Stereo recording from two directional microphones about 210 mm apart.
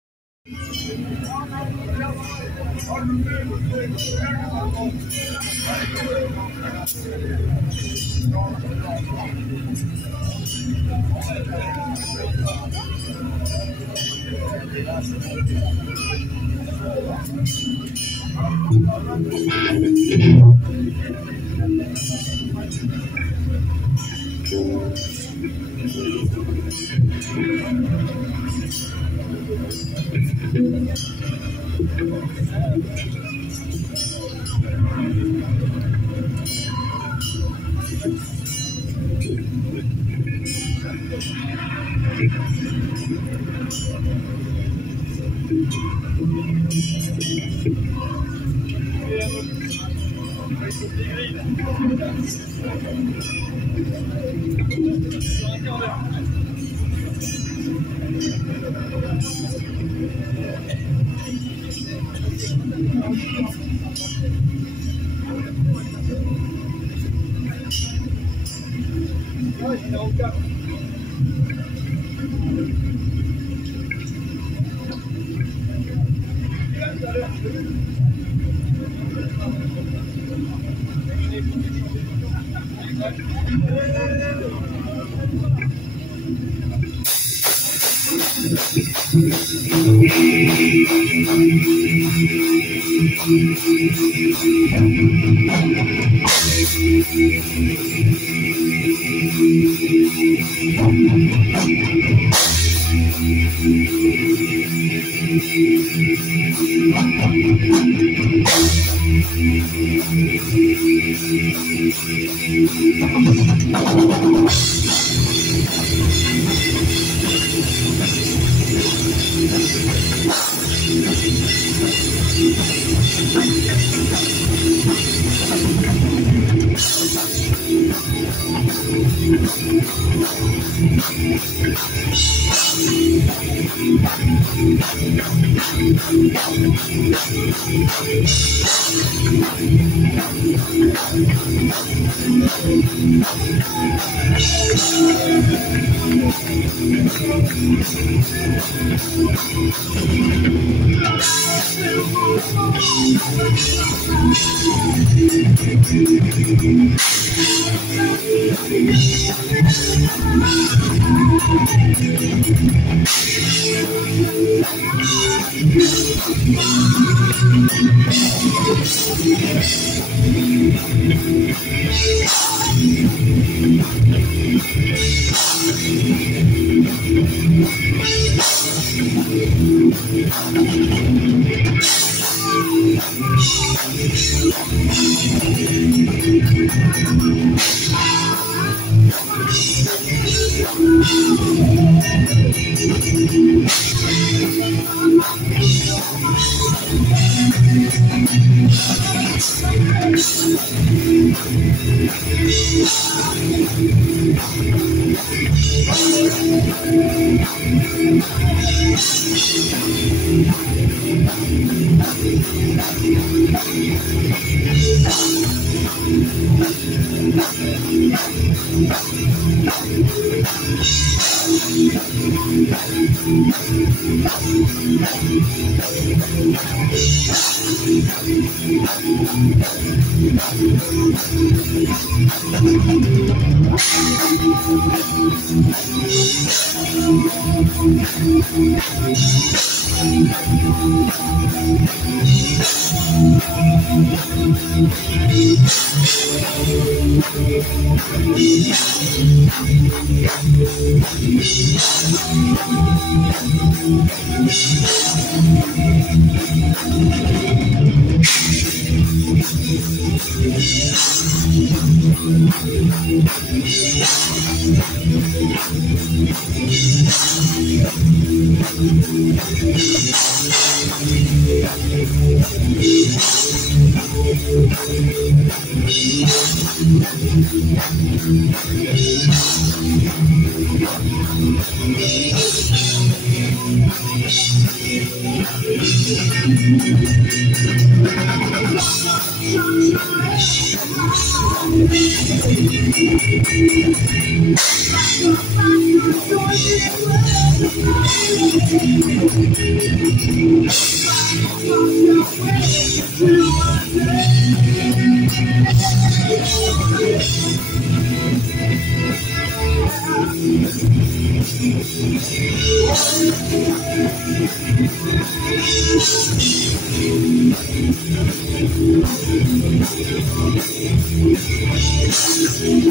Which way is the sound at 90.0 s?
40° left (ahead or behind).